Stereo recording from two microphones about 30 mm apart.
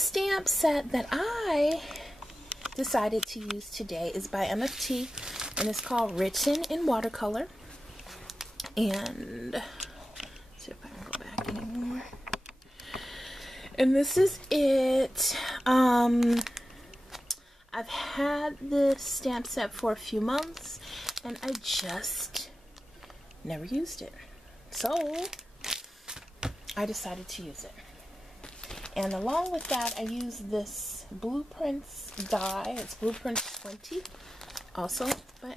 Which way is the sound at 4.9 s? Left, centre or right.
Right.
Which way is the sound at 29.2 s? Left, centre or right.
Centre.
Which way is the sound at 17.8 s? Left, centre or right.
Centre.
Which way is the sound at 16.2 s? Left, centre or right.
Centre.